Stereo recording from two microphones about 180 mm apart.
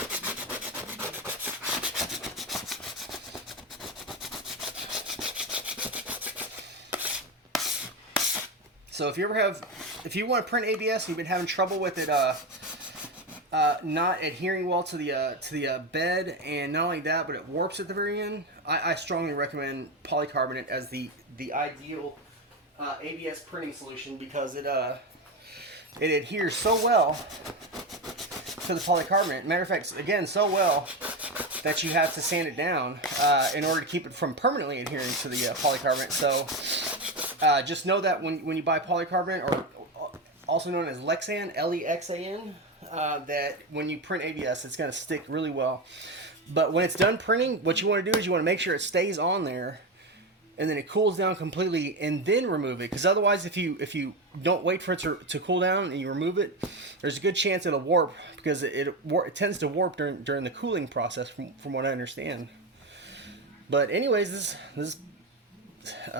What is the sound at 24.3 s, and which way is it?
Speech, 55° right (ahead or behind).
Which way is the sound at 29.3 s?
75° right (ahead or behind).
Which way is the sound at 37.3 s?
75° right (ahead or behind).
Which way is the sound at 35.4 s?
85° right.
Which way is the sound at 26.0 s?
70° right (ahead or behind).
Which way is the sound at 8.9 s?
70° right (ahead or behind).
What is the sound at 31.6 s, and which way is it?
Speech, 70° right (ahead or behind).